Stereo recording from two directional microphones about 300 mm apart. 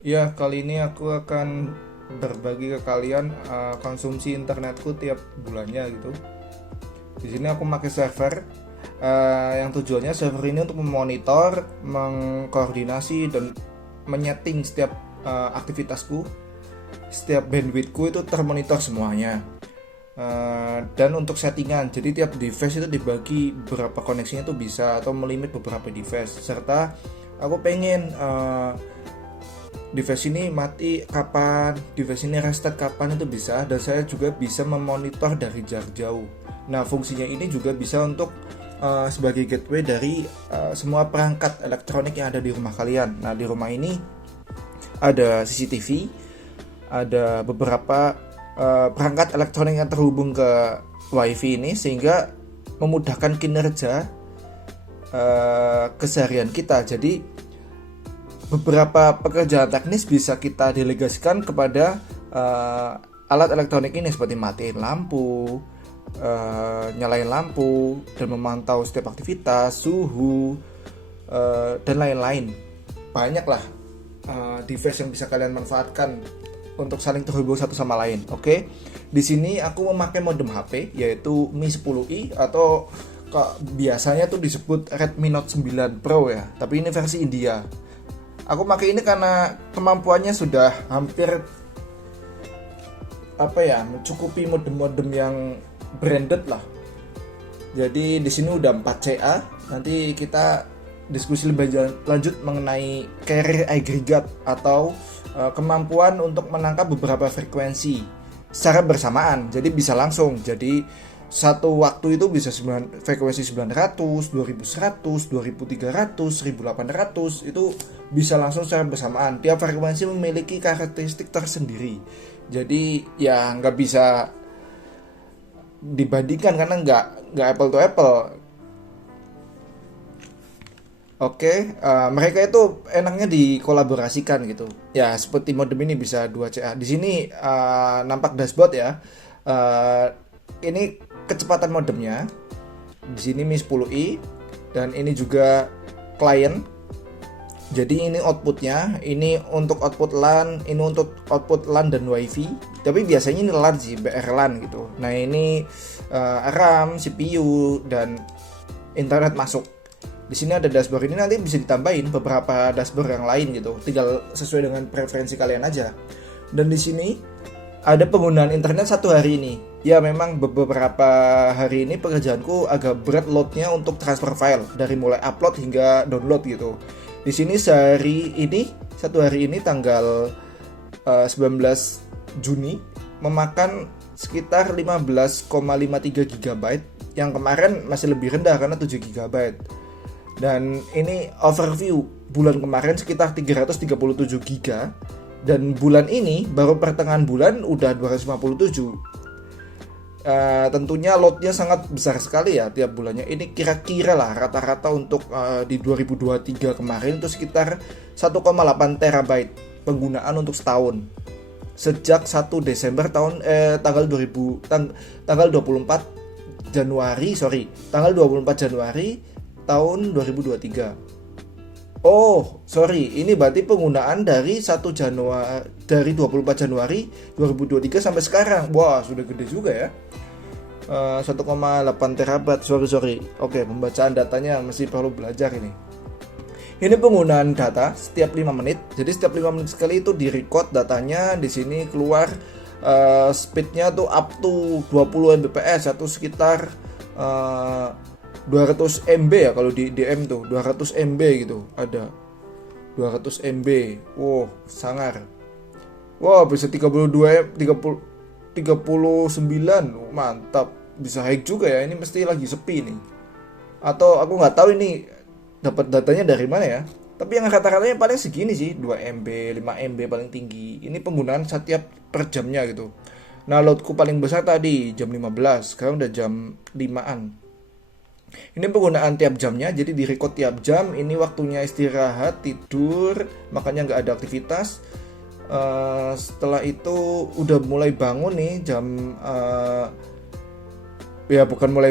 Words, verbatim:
Ya, kali ini aku akan berbagi ke kalian uh, konsumsi internetku tiap bulannya gitu. Di sini aku pakai server uh, yang tujuannya server ini untuk memonitor, mengkoordinasi dan menyeting setiap uh, aktivitasku, setiap bandwidthku itu termonitor semuanya. Uh, dan untuk settingan, jadi tiap device itu dibagi berapa koneksinya tuh bisa atau melimit beberapa device, serta aku pengen uh, device ini mati kapan, device ini restart kapan itu bisa, dan saya juga bisa memonitor dari jarak jauh. Nah, fungsinya ini juga bisa untuk uh, sebagai gateway dari uh, semua perangkat elektronik yang ada di rumah kalian. Nah, di rumah ini ada C C T V, ada beberapa uh, perangkat elektronik yang terhubung ke WiFi ini, sehingga memudahkan kinerja uh, keseharian kita. Jadi beberapa pekerjaan teknis bisa kita delegasikan kepada uh, alat elektronik ini, seperti matiin lampu, uh, nyalain lampu, dan memantau setiap aktivitas, suhu, uh, dan lain-lain. Banyaklah uh, device yang bisa kalian manfaatkan untuk saling terhubung satu sama lain. Oke, okay? Di sini aku memakai modem H P yaitu Mi sepuluh i atau kok biasanya tuh disebut Redmi Note sembilan Pro ya, tapi ini versi India. Aku pakai ini karena kemampuannya sudah hampir apa ya, mencukupi modem-modem yang branded lah. Jadi di sini udah empat C A. Nanti kita diskusi lebih lanjut mengenai carrier aggregate atau uh, kemampuan untuk menangkap beberapa frekuensi secara bersamaan. Jadi bisa langsung. Jadi satu waktu itu bisa sembilan, frekuensi sembilan ratus, dua ribu seratus, dua ribu tiga ratus, seribu delapan ratus, itu bisa langsung secara bersamaan. Tiap frekuensi memiliki karakteristik tersendiri. Jadi ya nggak bisa dibandingkan karena nggak nggak apple to apple. Oke, uh, mereka itu enaknya dikolaborasikan gitu. Ya seperti modem ini bisa dua C A. Di sini uh, nampak dashboard ya. Uh, ini kecepatan modemnya. Di sini Mi sepuluh i dan ini juga klien. Jadi ini outputnya, ini untuk output LAN, ini untuk output LAN dan WiFi. Tapi biasanya ini LAN sih, B R LAN gitu. Nah ini uh, RAM, C P U dan internet masuk. Di sini ada dashboard ini, nanti bisa ditambahin beberapa dashboard yang lain gitu. Tinggal sesuai dengan preferensi kalian aja. Dan di sini ada penggunaan internet satu hari ini. Ya memang beberapa hari ini pekerjaanku agak berat loadnya untuk transfer file dari mulai upload hingga download gitu. Di sini sehari ini, satu hari ini tanggal uh, sembilan belas Juni memakan sekitar lima belas koma lima tiga gigabyte. Yang kemarin masih lebih rendah karena tujuh gigabyte. Dan ini overview bulan kemarin sekitar tiga ratus tiga puluh tujuh giga. Dan bulan ini baru pertengahan bulan udah dua ratus lima puluh tujuh. Uh, tentunya loadnya sangat besar sekali ya tiap bulannya. Ini kira-kira lah rata-rata untuk uh, di dua ribu dua puluh tiga kemarin itu sekitar satu koma delapan terabyte penggunaan untuk setahun. Sejak satu Desember tahun eh, tanggal dua ribu tang, tanggal dua puluh empat Januari, sorry, tanggal dua puluh empat Januari tahun dua ribu dua puluh tiga. Oh, sorry, ini berarti penggunaan dari satu Januari dari dua puluh empat Januari dua ribu dua puluh tiga sampai sekarang. Wah, sudah gede juga ya. Uh, satu koma delapan terabyte. Sorry, sorry. Oke, pembacaan datanya masih perlu belajar ini. Ini penggunaan data setiap lima menit. Jadi setiap lima menit sekali itu di-record datanya, di sini keluar uh, speednya tuh up to dua puluh megabit atau sekitar uh, dua ratus megabyte ya kalau di D M tuh, dua ratus megabyte gitu ada. dua ratus megabyte. Wow, sangar. Wow, bisa tiga puluh dua tiga puluh tiga puluh sembilan. Mantap. Bisa hack juga ya. Ini mesti lagi sepi nih. Atau aku nggak tahu ini dapat datanya dari mana ya. Tapi yang rata-ratanya paling segini sih, dua megabyte, lima megabyte paling tinggi. Ini penggunaan setiap per jamnya gitu. Nah, loadku paling besar tadi jam lima belas, sekarang udah jam limaan. Ini penggunaan tiap jamnya, jadi di record tiap jam. Ini waktunya istirahat, tidur, makanya nggak ada aktivitas. Uh, setelah itu udah mulai bangun nih jam uh, ya bukan mulai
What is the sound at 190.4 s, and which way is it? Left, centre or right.
A man's voice, centre.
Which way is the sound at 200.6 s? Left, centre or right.
Centre.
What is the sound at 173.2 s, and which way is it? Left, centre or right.
Speech, centre.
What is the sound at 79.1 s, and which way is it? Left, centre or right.
Speech, centre.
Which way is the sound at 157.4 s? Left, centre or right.
Centre.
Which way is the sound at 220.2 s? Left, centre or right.
Centre.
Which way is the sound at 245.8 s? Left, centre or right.
Centre.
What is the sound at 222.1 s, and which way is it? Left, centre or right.
Speech, centre.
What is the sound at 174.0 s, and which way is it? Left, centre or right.
Speech, centre.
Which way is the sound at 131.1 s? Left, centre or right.
Centre.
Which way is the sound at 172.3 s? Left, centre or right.
Centre.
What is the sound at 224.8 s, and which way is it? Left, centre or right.
Speech, centre.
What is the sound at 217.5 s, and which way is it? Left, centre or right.
Speech, centre.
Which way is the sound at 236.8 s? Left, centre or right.
Centre.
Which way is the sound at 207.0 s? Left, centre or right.
Centre.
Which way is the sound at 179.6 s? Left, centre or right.
Centre.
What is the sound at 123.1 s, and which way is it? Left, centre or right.
Speech, centre.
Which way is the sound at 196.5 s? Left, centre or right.
Centre.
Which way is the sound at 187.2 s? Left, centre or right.
Centre.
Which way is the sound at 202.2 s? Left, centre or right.
Centre.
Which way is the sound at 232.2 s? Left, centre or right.
Centre.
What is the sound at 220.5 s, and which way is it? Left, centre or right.
Speech, centre.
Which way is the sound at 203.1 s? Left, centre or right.
Centre.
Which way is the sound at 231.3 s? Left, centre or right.
Centre.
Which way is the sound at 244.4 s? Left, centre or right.
Centre.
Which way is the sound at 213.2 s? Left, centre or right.
Centre.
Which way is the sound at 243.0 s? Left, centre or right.
Centre.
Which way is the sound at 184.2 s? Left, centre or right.
Centre.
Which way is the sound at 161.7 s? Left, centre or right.
Centre.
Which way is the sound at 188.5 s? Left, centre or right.
Centre.